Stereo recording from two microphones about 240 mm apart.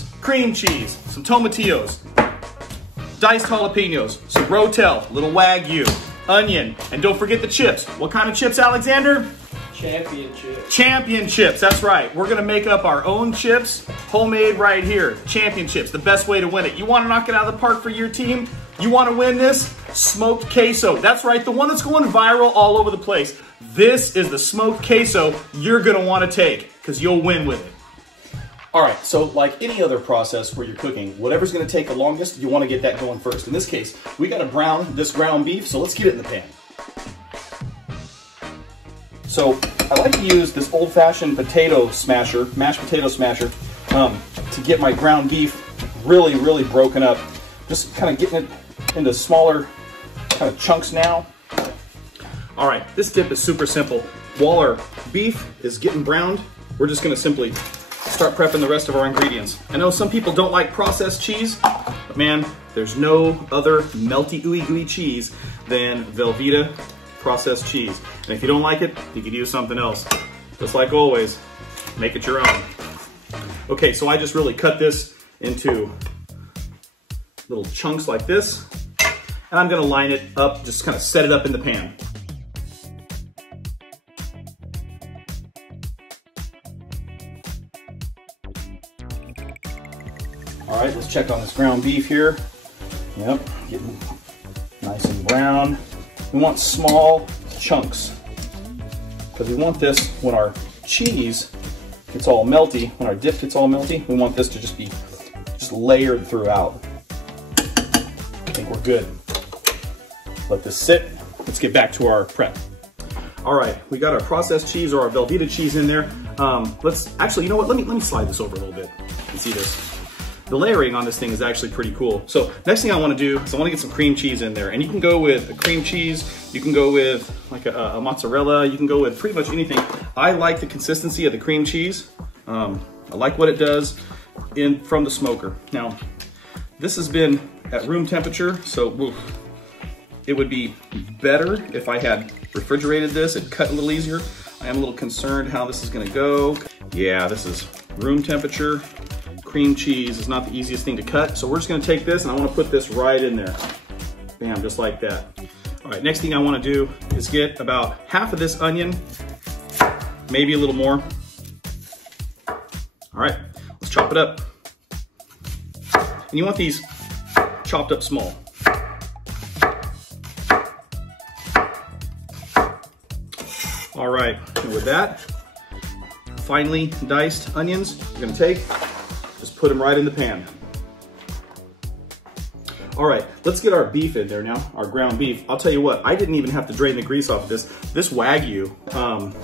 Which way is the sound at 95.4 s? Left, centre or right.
Centre.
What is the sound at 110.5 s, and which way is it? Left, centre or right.
Speech, centre.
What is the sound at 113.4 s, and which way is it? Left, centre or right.
Speech, centre.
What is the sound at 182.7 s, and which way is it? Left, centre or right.
Speech, centre.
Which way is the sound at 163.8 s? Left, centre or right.
Centre.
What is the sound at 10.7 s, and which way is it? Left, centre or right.
Speech, centre.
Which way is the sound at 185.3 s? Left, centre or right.
Centre.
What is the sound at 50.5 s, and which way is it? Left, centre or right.
Speech, centre.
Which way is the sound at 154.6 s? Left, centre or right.
Centre.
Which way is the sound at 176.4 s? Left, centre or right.
Centre.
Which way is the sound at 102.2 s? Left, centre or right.
Centre.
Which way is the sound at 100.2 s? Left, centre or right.
Centre.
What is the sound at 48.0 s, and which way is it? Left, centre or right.
Speech, centre.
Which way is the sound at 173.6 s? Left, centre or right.
Centre.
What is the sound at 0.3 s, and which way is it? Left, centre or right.
Speech, centre.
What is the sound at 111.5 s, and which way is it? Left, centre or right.
Speech, right.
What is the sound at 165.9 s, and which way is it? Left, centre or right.
Chopping, centre.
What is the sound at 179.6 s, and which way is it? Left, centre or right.
Speech, centre.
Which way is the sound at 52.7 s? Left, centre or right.
Centre.